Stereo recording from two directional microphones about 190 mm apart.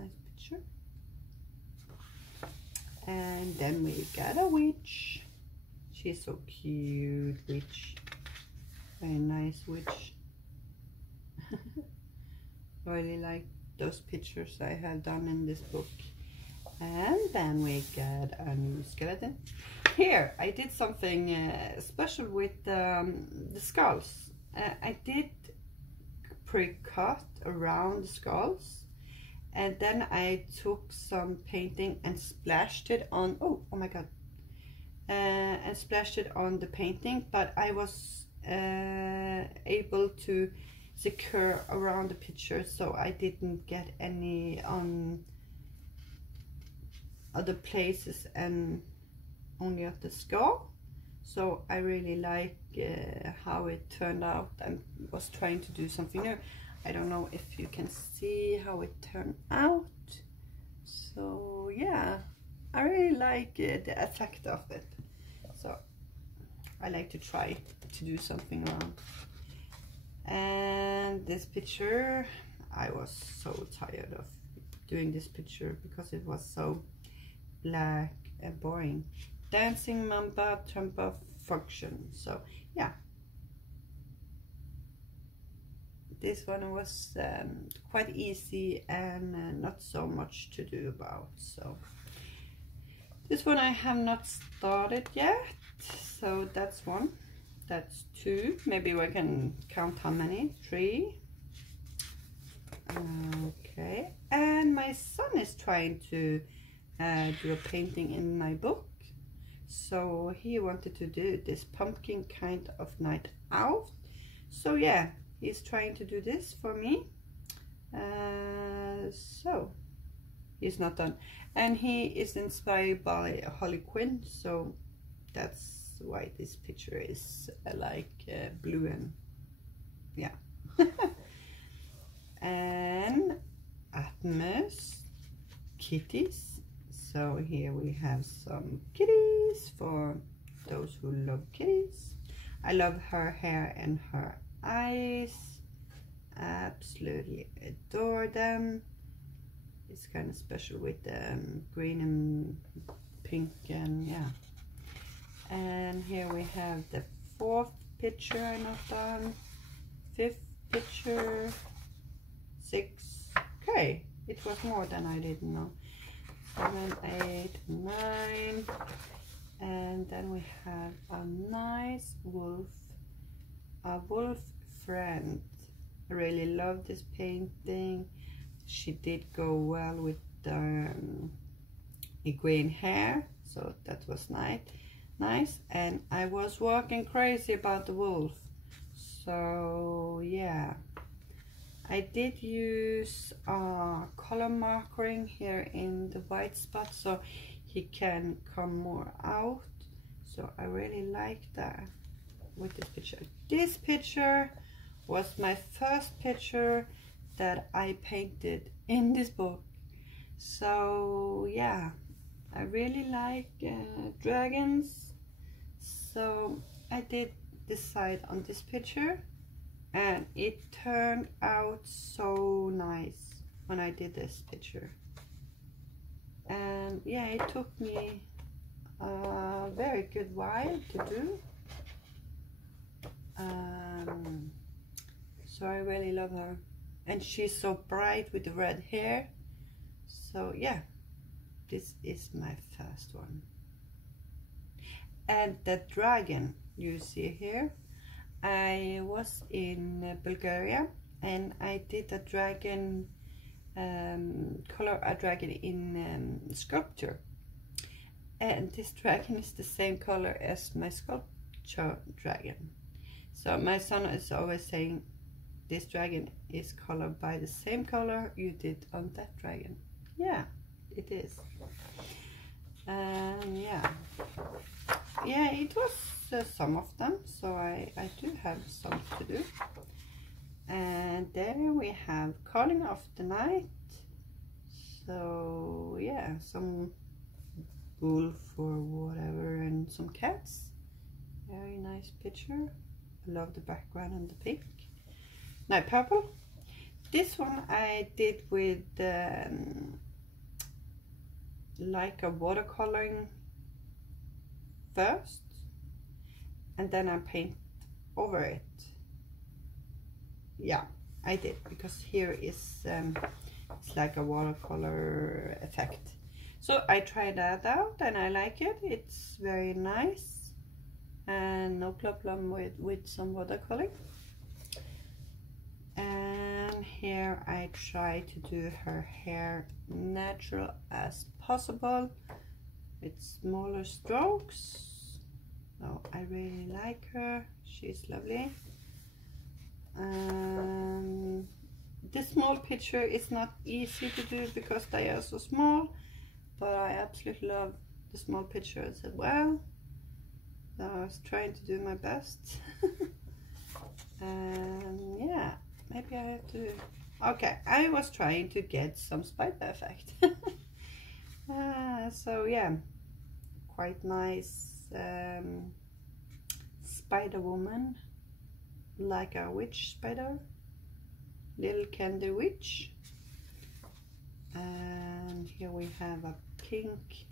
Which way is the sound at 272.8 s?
35° left (ahead or behind).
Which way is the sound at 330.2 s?
40° left (ahead or behind).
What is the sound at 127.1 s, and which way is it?
Speech, 40° left (ahead or behind).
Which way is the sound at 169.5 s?
35° left (ahead or behind).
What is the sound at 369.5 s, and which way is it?
Speech, 35° left (ahead or behind).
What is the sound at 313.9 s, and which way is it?
Speech, 40° left (ahead or behind).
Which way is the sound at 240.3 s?
35° left (ahead or behind).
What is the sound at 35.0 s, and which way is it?
Speech, 35° left (ahead or behind).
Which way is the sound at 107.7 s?
40° left (ahead or behind).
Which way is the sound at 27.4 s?
35° left (ahead or behind).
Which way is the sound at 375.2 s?
5° right (ahead or behind).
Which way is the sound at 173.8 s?
35° left (ahead or behind).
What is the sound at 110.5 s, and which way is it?
Speech, 35° left (ahead or behind).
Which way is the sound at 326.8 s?
35° left (ahead or behind).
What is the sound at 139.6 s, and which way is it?
Speech, 40° left (ahead or behind).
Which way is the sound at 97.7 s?
35° left (ahead or behind).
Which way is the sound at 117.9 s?
35° left (ahead or behind).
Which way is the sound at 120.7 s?
40° left (ahead or behind).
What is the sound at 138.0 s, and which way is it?
Speech, 35° left (ahead or behind).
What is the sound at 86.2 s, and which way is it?
Speech, 35° left (ahead or behind).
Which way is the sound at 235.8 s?
35° left (ahead or behind).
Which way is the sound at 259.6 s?
40° left (ahead or behind).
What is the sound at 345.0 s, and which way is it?
Speech, 40° left (ahead or behind).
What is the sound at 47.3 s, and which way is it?
Speech, 35° left (ahead or behind).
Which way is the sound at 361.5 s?
35° left (ahead or behind).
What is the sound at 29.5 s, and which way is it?
Speech, 35° left (ahead or behind).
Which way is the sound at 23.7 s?
35° left (ahead or behind).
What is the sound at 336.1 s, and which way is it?
Speech, 35° left (ahead or behind).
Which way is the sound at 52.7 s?
30° left (ahead or behind).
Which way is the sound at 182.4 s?
35° left (ahead or behind).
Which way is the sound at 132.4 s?
35° left (ahead or behind).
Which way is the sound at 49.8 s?
30° left (ahead or behind).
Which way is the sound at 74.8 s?
30° left (ahead or behind).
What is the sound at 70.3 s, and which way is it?
Speech, 40° left (ahead or behind).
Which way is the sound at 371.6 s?
40° left (ahead or behind).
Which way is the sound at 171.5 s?
40° left (ahead or behind).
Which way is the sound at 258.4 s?
35° left (ahead or behind).